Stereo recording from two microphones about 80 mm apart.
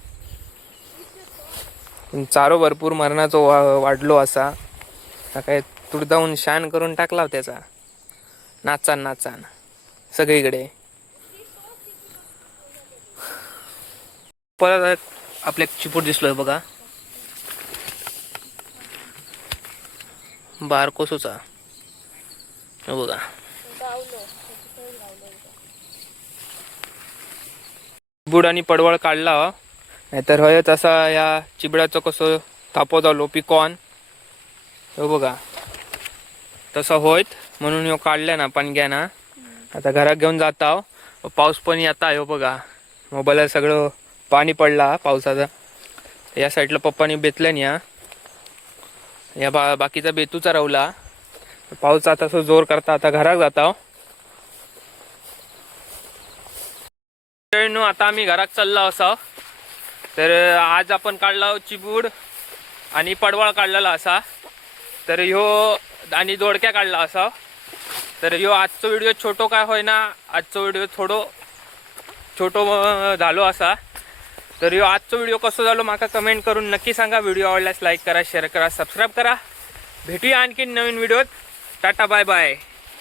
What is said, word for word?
चारो भरपूर मरणाचो वाढलो असा. काय तुडदावून शान करून टाकला त्याचा नाचान नाचान सगळीकडे. परत आपल्या चिपूट दिसलोय बघा, बारकोसोचा बघा. चिबूड आणि पडवळ काढला, नाहीतर हयच असा या चिबडाचो कसो तापो जालो पिकॉन हो बघा तसं होत, म्हणून ह्यो काढल्या ना पणग्याना. आता घरात घेऊन जाता. पाऊस पण येता हो बघा, मोबाईलला सगळं पाणी पडला पावसाचा. या साईडला पप्पानी बेतल्या या या बा बाकीचा बेतूचा रावला. पाऊस आता असं जोर करता. आता घरात जाता. आता आम्ही घरात चाललो असा. तर आज आपण काढला चिबूड आणि पडवळ काढलेला असा. तर ह्यो आणि दोडक्या काढला असा. तर ह्यो आजचो व्हिडिओ छोटो काय होय ना, आजचो व्हिडिओ थोडो छोटो झालो असा. तर ह्यो आजचो व्हिडिओ कसो झालो माका कमेंट करून नक्की सांगा. व्हिडिओ आवडल्यास लाईक करा, शेअर करा, सबस्क्राईब करा. भेटूया आणखीन नवीन व्हिडिओत. Tata bye bye.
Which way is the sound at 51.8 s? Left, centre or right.
Right.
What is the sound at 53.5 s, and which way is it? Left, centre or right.
Speech, centre.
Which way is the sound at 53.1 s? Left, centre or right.
Right.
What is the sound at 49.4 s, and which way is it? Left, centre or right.
Speech, centre.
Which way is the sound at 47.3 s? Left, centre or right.
Left.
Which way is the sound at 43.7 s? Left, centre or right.
Right.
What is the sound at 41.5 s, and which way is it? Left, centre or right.
Speech, centre.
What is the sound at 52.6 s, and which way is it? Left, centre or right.
Speech, centre.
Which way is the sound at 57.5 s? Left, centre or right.
Centre.